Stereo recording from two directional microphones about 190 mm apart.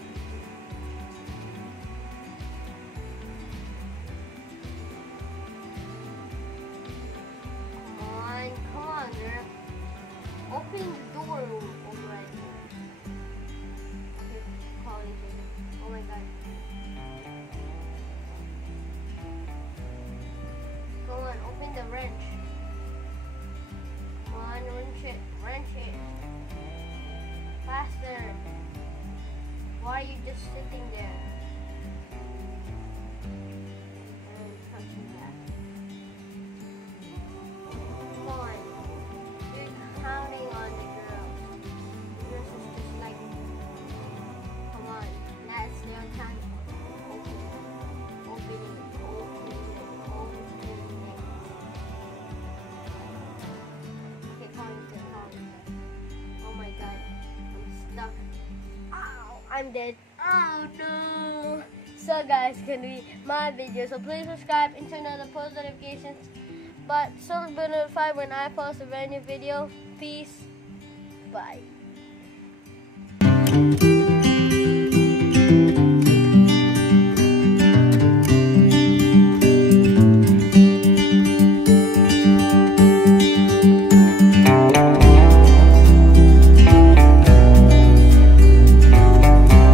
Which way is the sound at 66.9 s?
Centre (ahead or behind).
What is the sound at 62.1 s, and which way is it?
Music, 10° left (ahead or behind).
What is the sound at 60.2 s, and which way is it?
Child singing, 55° left (ahead or behind).